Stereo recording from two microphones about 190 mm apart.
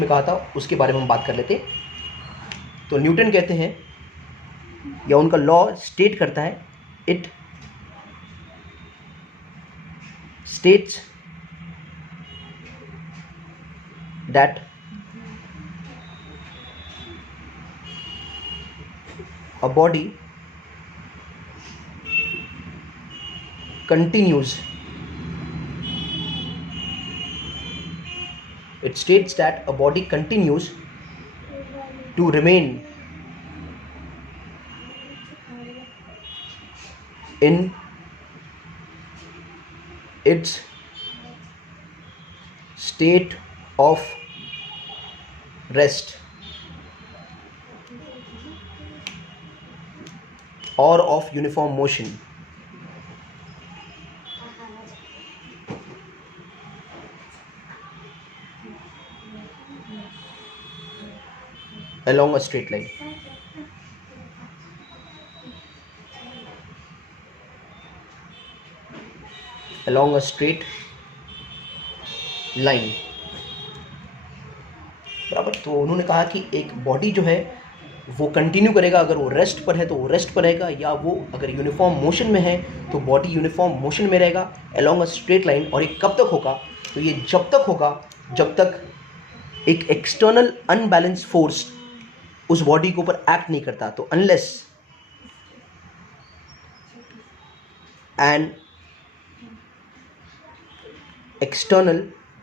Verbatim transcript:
कहा था उसके बारे में हम बात कर लेते हैं। तो न्यूटन कहते हैं या उनका लॉ स्टेट करता है, it states that a body continues it states that a body continues to remain in its state of rest or of uniform motion along a straight line. Along a straight line. बराबर। तो उन्होंने कहा कि एक body जो है वो continue करेगा, अगर वो रेस्ट पर है तो वो रेस्ट पर रहेगा, या वो अगर यूनिफॉर्म मोशन में है तो बॉडी यूनिफॉर्म मोशन में रहेगा along a straight line। और ये कब तक होगा? तो ये जब तक होगा जब तक एक एक्सटर्नल अनबैलेंस फोर्स उस बॉडी के ऊपर एक्ट नहीं करता। तो अनलेस एन एक्सटर्नल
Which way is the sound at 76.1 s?
25° left (ahead or behind).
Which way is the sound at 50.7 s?
20° left (ahead or behind).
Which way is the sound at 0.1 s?
25° left (ahead or behind).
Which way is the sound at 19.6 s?
20° left (ahead or behind).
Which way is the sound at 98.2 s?
15° left (ahead or behind).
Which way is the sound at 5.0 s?
10° left (ahead or behind).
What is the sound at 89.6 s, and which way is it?
Speech, 10° left (ahead or behind).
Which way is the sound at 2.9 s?
25° left (ahead or behind).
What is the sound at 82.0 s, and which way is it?
Speech, 25° left (ahead or behind).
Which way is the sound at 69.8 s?
15° left (ahead or behind).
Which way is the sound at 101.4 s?
15° left (ahead or behind).